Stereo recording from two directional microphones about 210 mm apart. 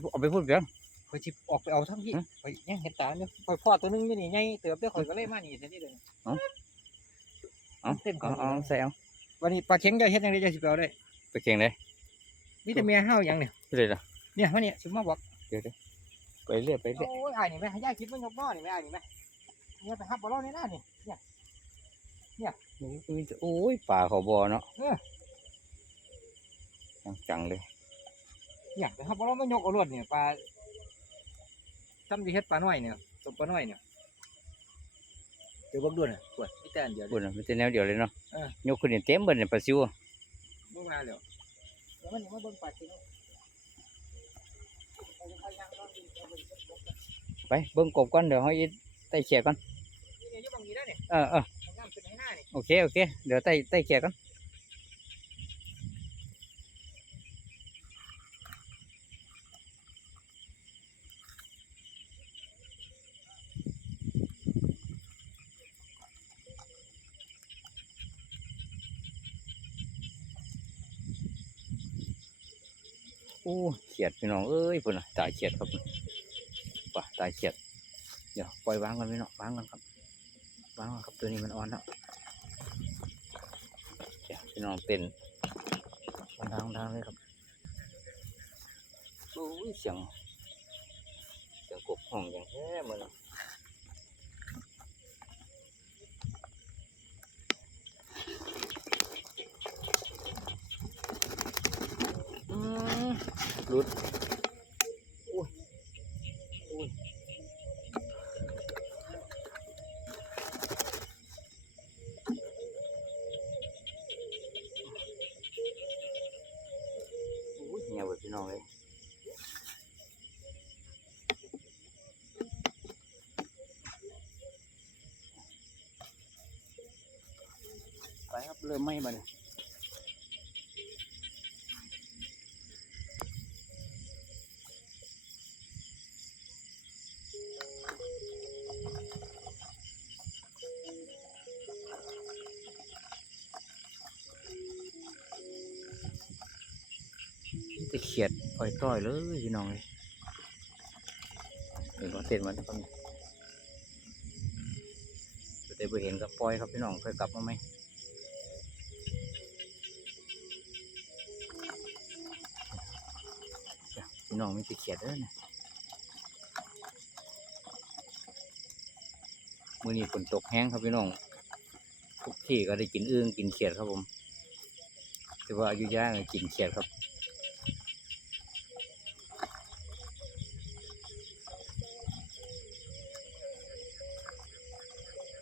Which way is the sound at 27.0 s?
15° right (ahead or behind).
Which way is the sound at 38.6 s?
10° right (ahead or behind).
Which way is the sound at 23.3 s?
25° right (ahead or behind).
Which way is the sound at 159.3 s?
50° left (ahead or behind).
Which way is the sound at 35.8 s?
45° left (ahead or behind).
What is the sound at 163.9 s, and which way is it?
Speech, 10° right (ahead or behind).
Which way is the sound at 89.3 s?
10° right (ahead or behind).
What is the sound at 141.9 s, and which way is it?
Bird, 5° right (ahead or behind).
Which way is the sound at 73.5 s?
10° right (ahead or behind).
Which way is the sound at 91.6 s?
10° right (ahead or behind).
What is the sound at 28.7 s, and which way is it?
Speech, 35° left (ahead or behind).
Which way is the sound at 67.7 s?
50° left (ahead or behind).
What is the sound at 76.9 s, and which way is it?
Cricket, 10° right (ahead or behind).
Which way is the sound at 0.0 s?
5° right (ahead or behind).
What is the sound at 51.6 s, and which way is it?
Cricket, 50° left (ahead or behind).